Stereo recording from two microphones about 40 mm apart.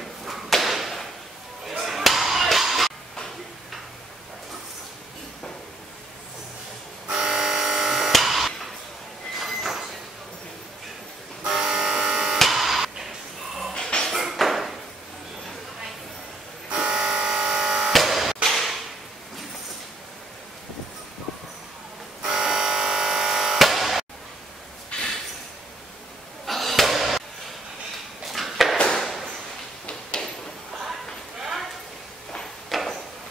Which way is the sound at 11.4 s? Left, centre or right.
Centre.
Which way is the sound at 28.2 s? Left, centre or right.
Centre.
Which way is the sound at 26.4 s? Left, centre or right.
Centre.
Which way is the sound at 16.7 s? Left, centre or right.
Centre.